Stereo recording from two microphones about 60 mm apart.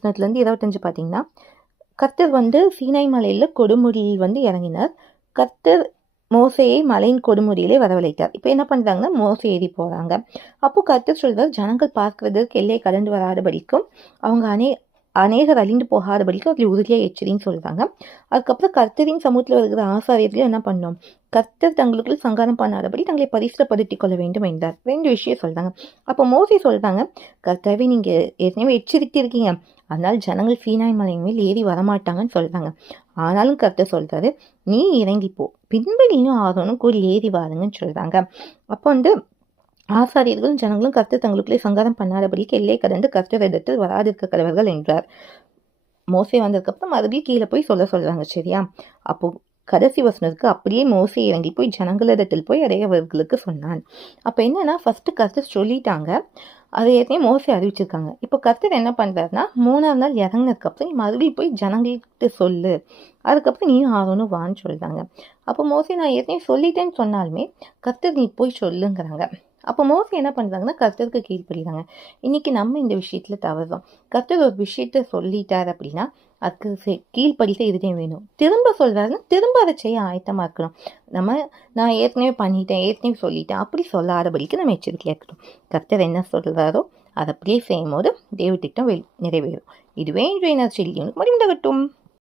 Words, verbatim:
அதுலேருந்து இருபத்தஞ்சு பார்த்தீங்கன்னா, கர்த்தர் வந்து சீனாய் மலையில் கொடுமுடியில் வந்து இறங்கினார். கர்த்தர் மோசையை மலையின் கொடுமுடியிலே வரவழைத்தார். இப்போ என்ன பண்ணுறாங்கன்னா, மோசை ஏறி போகிறாங்க. அப்போது கர்த்தர் சொல்வார், ஜனங்கள் பார்க்குறதற்கு எல்லை கடந்து வராதபடிக்கும் அவங்க அநே அநேகர் அழிந்து போகாதபடிக்கும் அதில் உறுதியாக எச்சரின்னு சொல்கிறாங்க. அதுக்கப்புறம் கர்த்தரின் சமூகத்தில் வருகிற ஆசாரியர்கள் என்ன பண்ணோம், கர்த்தர் தங்களுக்குள் சங்காரம் பண்ணாதபடி தங்களை பரிசுத்தப்படுத்தி கொள்ள வேண்டும் என்றார். ரெண்டு விஷயம் சொல்கிறாங்க. அப்போ மோசை சொல்கிறாங்க, கர்த்தாவே நீங்கள் ஏற்கனவே எச்சரித்து இருக்கீங்க, அதனால் ஜனங்கள் சீனாய் மலையின் மேல் ஏறி வரமாட்டாங்கன்னு சொல்கிறாங்க. ஆனாலும் கர்த்தர் சொல்கிறாரு, நீ இறங்கிப்போ, பின்பு நீயும் ஆரோனும் கூட ஏறி வாருங்கன்னு சொல்கிறாங்க. அப்போ வந்து ஆசாரியர்களும் ஜனங்களும் கர்த்தர் தங்களுக்குள்ளே சங்காரம் பண்ணாதபடிக்கு எல்லை கடந்து கர்த்தர் இடத்தில் வராதிருக்க கடவர்கள் என்றார். மோசை வந்ததுக்கப்புறம் மறுபடியும் கீழே போய் சொல்ல சொல்கிறாங்க. சரியா? அப்போது கடைசி வசனத்துக்கு அப்படியே மோசை இறங்கி போய் ஜனங்களிடத்தில் போய் அடையவர்களுக்கு சொன்னான். அப்போ என்னன்னா, ஃபஸ்ட்டு கர்த்தர் சொல்லிட்டாங்க, அதை ஏற்கனவே மோசை அறிவிச்சிருக்காங்க. இப்போ கர்த்தர் என்ன பண்ணுறாருன்னா, மூணாவது நாள் இறங்கினதுக்கப்புறம் நீ மறுபடியும் போய் ஜனங்கள்கிட்ட சொல்லு, அதுக்கப்புறம் நீயும் ஆகணும் வான்னு சொல்கிறாங்க. அப்போ மோசை நான் ஏற்கனவே சொல்லிட்டேன்னு சொன்னாலுமே கர்த்தர் நீ போய் சொல்லுங்கிறாங்க. அப்போ மோசை என்ன பண்ணுறாங்கன்னா, கர்த்தருக்கு கீழ்ப்படுகிறாங்க. இன்றைக்கி நம்ம இந்த விஷயத்தில் தவறுறோம். கர்த்தர் ஒரு விஷயத்த சொல்லிட்டார் அப்படின்னா அதுக்கு கீழ்படித்த இருதயம் வேணும். திரும்ப சொல்கிறாருன்னா திரும்ப அதை செய்ய ஆயத்தமாக இருக்கணும். நம்ம நான் ஏற்கனவே பண்ணிட்டேன், ஏற்கனவே சொல்லிட்டேன் அப்படி சொல்லாதபடிக்கு நம்ம எச்சரிக்கையாக இருக்கணும். கர்த்தர் என்ன சொல்கிறாரோ அதை அப்படியே செய்யும் போது தேவ திட்டம் நிறைவேறும். இதுவே இன்றைய செய்தி மறுபடியும்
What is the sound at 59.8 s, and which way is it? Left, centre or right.
Speech, right.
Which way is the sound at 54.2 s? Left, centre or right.
Right.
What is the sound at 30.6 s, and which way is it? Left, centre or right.
A woman's voice, right.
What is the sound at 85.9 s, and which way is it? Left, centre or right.
Speech, centre.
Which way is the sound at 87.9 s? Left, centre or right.
Centre.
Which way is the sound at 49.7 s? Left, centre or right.
Right.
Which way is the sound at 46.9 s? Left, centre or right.
Right.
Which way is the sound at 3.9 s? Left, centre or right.
Right.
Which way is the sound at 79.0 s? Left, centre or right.
Right.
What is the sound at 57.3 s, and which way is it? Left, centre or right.
Speech, right.